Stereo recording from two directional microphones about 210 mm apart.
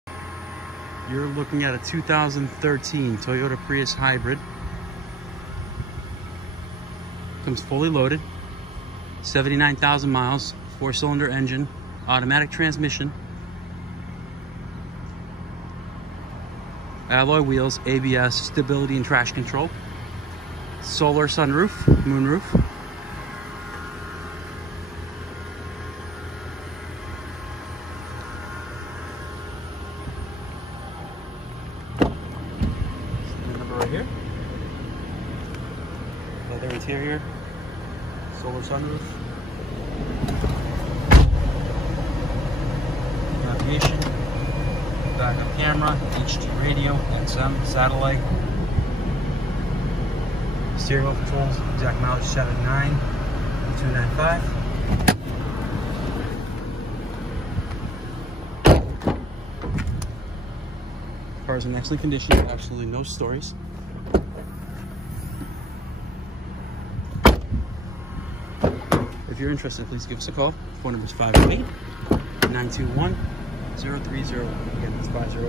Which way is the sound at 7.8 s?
15° right (ahead or behind).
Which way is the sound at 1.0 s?
10° right (ahead or behind).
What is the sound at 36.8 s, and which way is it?
Vehicle, 10° right (ahead or behind).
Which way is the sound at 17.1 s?
15° right (ahead or behind).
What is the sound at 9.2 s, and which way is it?
Speech, 15° right (ahead or behind).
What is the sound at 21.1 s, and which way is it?
Speech, 15° right (ahead or behind).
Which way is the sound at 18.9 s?
15° right (ahead or behind).